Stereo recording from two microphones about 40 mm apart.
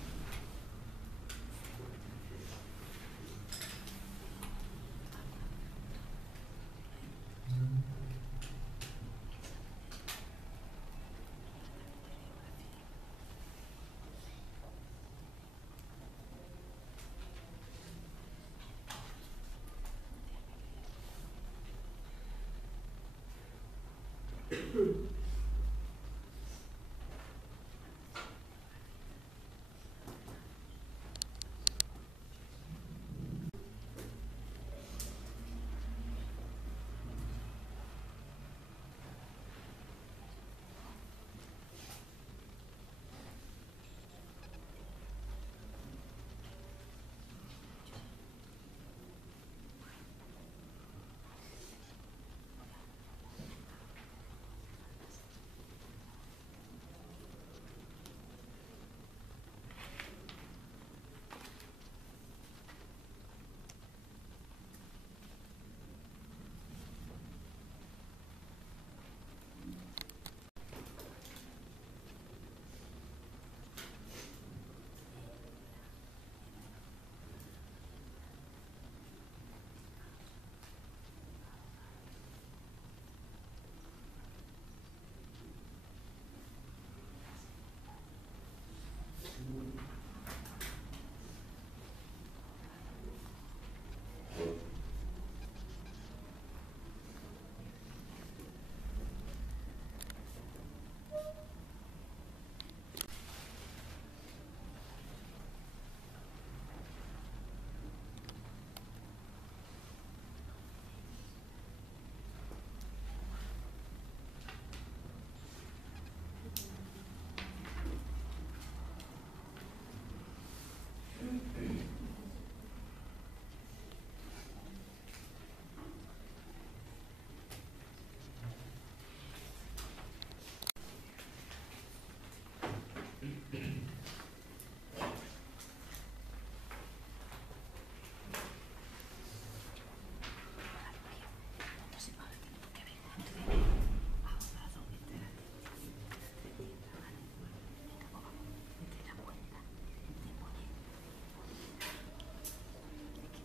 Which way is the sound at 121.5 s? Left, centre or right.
Centre.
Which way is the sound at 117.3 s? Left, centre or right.
Centre.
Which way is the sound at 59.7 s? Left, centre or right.
Centre.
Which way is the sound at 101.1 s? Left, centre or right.
Centre.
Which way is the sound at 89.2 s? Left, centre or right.
Centre.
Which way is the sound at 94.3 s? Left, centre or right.
Centre.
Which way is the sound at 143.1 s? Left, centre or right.
Centre.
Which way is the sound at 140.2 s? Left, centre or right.
Centre.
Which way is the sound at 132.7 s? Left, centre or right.
Centre.